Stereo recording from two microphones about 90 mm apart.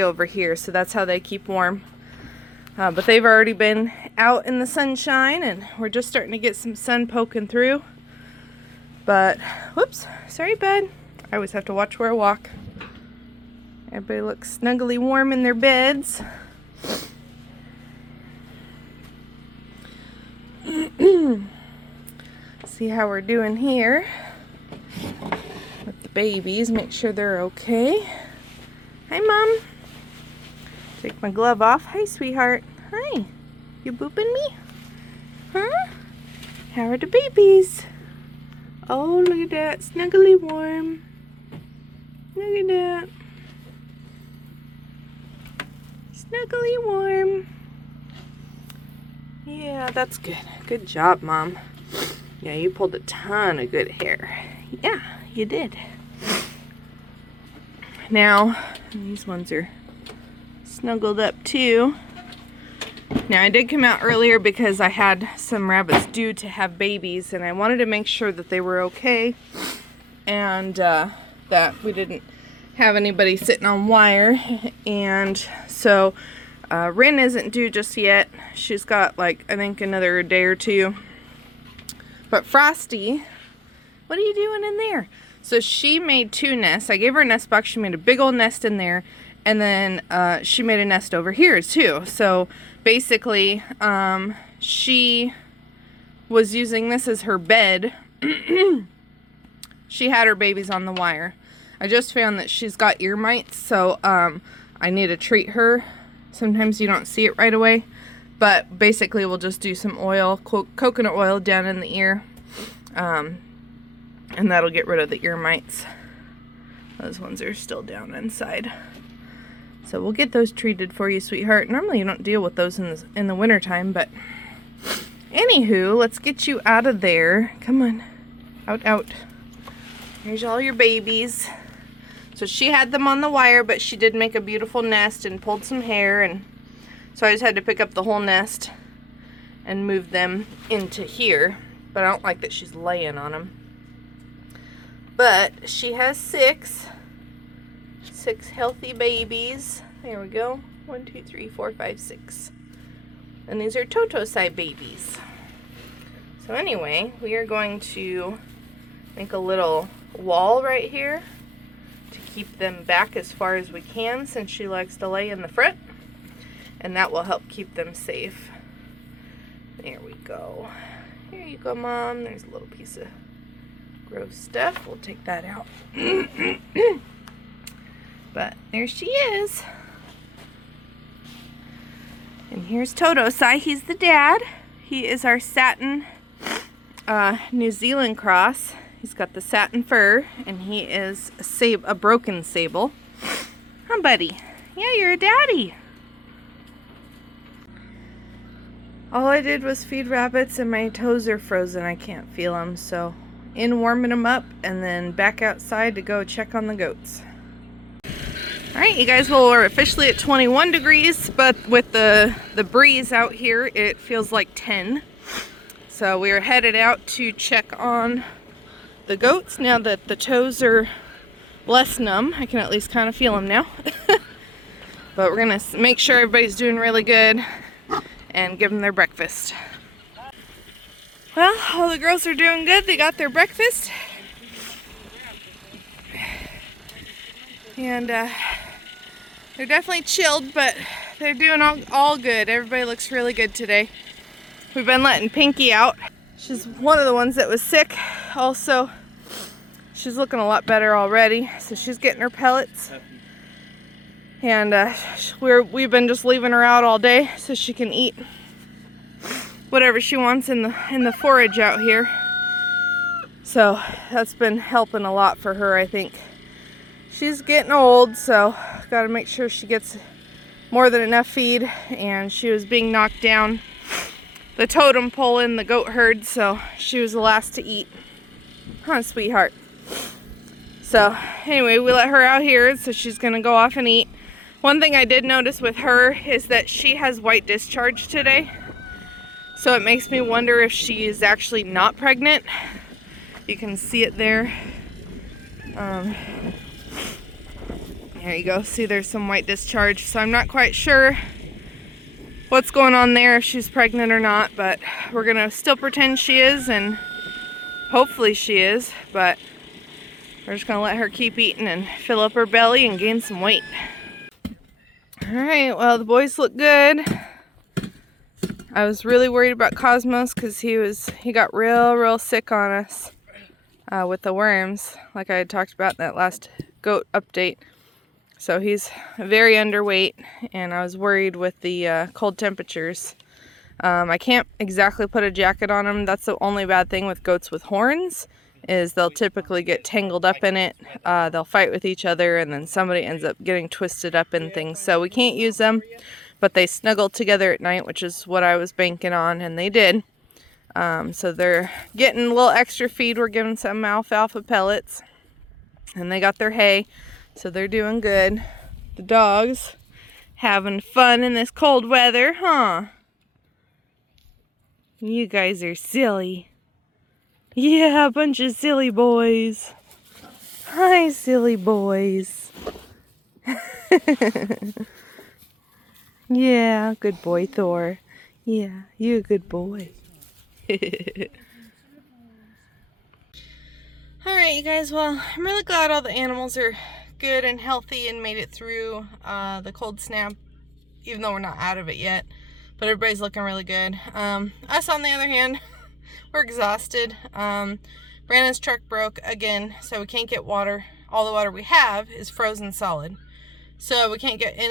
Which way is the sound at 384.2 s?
50° right (ahead or behind).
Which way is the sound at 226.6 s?
45° right (ahead or behind).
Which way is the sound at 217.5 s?
35° right (ahead or behind).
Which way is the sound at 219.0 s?
55° right (ahead or behind).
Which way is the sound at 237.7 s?
15° right (ahead or behind).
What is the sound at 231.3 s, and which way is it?
Speech, 15° right (ahead or behind).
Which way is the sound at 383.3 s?
45° right (ahead or behind).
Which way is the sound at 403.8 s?
60° right (ahead or behind).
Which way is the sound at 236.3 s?
5° right (ahead or behind).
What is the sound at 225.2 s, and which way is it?
Speech, 45° right (ahead or behind).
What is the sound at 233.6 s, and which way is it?
Speech, 10° left (ahead or behind).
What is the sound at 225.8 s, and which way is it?
Speech, 65° right (ahead or behind).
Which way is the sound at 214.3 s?
25° right (ahead or behind).